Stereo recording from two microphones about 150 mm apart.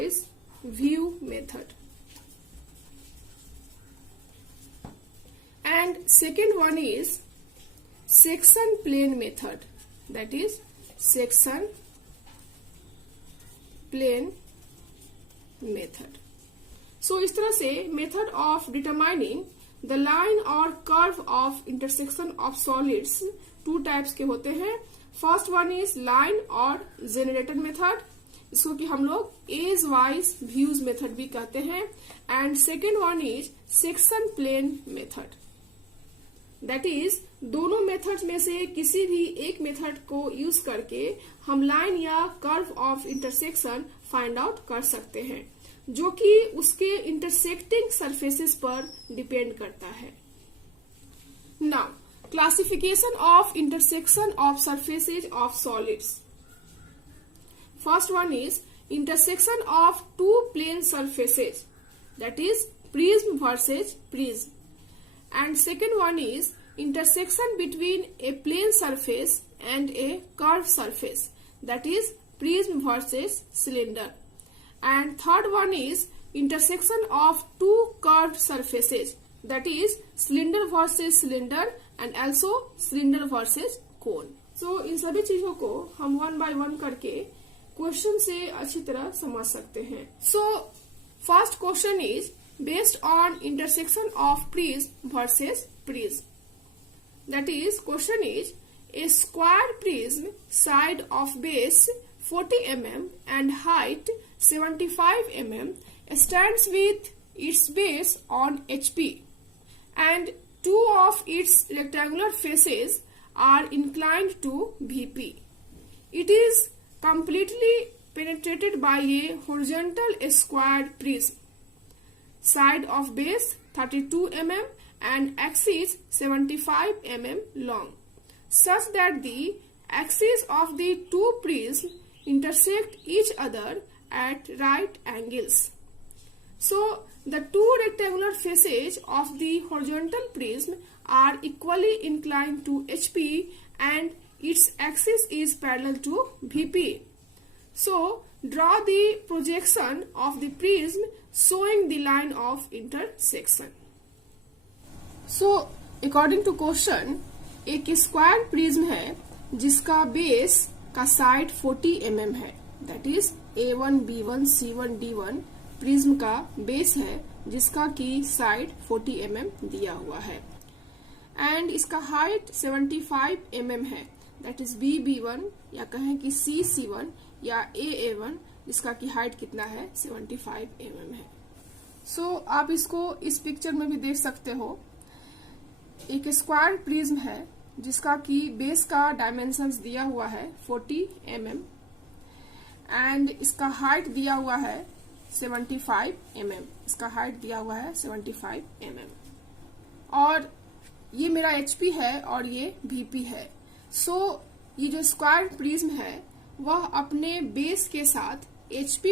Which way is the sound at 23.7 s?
40° right (ahead or behind).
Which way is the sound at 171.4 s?
30° right (ahead or behind).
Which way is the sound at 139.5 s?
55° right (ahead or behind).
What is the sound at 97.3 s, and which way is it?
A woman's voice, 55° right (ahead or behind).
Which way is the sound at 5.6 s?
65° right (ahead or behind).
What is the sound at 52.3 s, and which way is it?
A woman's voice, 40° right (ahead or behind).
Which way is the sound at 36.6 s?
50° right (ahead or behind).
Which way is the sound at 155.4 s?
30° right (ahead or behind).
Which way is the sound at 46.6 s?
50° right (ahead or behind).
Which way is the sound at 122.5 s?
55° right (ahead or behind).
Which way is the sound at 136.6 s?
55° right (ahead or behind).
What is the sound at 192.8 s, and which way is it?
A woman's voice, 30° right (ahead or behind).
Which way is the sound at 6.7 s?
80° right.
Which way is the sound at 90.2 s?
60° right (ahead or behind).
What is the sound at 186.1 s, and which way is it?
A woman's voice, 25° right (ahead or behind).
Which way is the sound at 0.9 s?
70° right (ahead or behind).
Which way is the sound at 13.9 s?
55° right (ahead or behind).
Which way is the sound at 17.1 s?
50° right (ahead or behind).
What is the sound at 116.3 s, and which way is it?
A woman's voice, 55° right (ahead or behind).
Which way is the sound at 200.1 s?
25° right (ahead or behind).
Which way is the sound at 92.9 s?
55° right (ahead or behind).